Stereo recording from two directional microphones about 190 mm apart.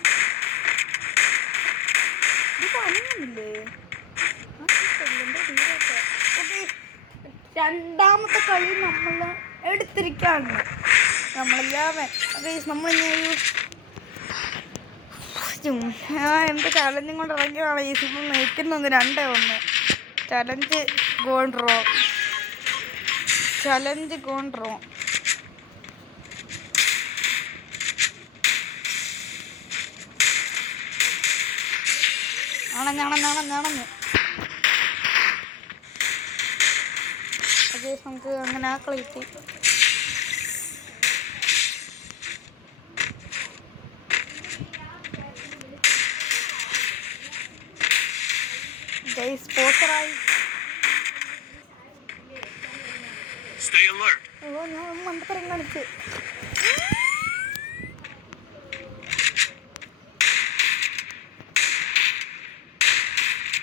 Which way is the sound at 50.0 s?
50° left (ahead or behind).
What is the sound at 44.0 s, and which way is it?
Music, 35° left (ahead or behind).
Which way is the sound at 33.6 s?
35° left (ahead or behind).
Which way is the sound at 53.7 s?
40° left (ahead or behind).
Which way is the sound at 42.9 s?
35° left (ahead or behind).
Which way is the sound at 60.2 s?
35° left (ahead or behind).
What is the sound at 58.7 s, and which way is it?
Rub, 35° left (ahead or behind).